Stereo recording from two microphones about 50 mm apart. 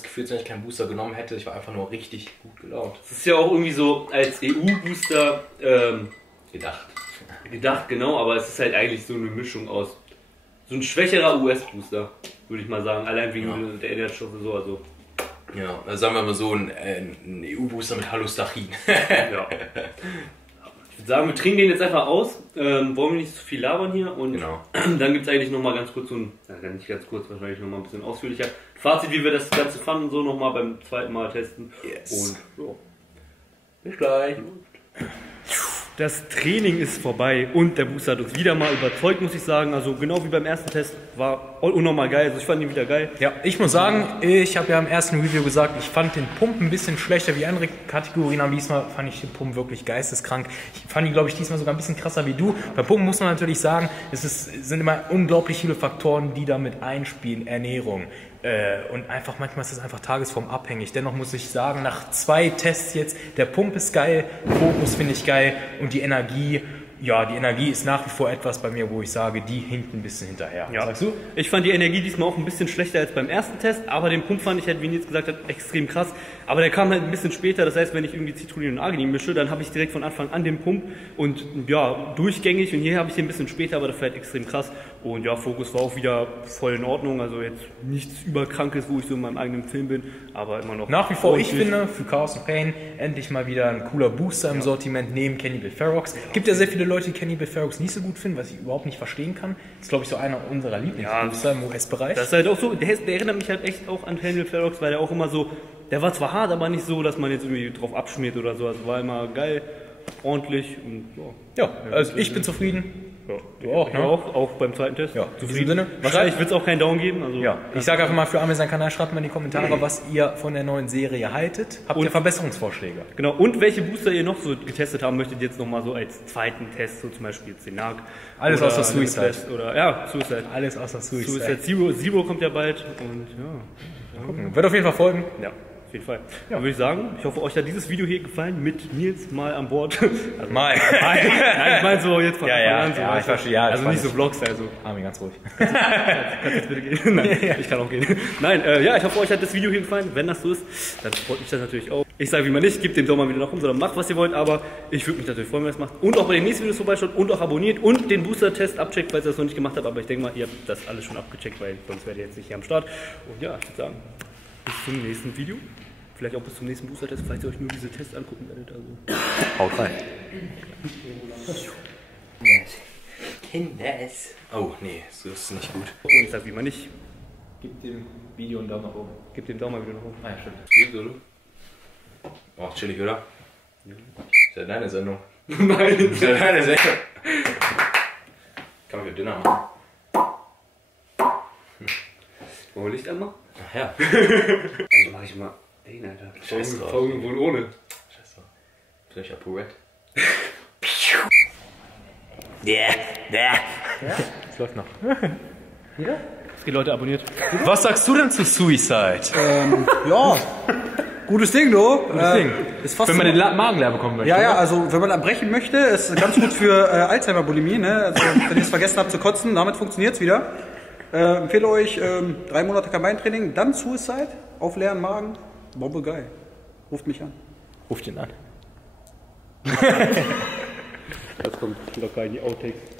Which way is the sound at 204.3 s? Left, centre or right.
Centre.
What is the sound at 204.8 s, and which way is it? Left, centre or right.
Speech, centre.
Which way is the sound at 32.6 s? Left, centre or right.
Centre.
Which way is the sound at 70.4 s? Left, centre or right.
Centre.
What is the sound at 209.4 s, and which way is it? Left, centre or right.
A man's voice, right.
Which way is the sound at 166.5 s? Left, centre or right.
Centre.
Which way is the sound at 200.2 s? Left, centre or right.
Centre.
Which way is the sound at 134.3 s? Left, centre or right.
Centre.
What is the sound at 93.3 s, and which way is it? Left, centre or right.
A man's voice, centre.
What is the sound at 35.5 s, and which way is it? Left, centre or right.
A man's voice, centre.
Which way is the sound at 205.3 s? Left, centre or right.
Centre.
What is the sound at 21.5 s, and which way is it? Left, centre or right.
Speech, centre.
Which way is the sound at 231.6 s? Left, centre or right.
Centre.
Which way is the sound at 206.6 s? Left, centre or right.
Right.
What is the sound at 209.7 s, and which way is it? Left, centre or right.
Chuckle, right.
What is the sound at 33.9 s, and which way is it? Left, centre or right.
A man's voice, centre.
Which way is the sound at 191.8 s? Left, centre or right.
Centre.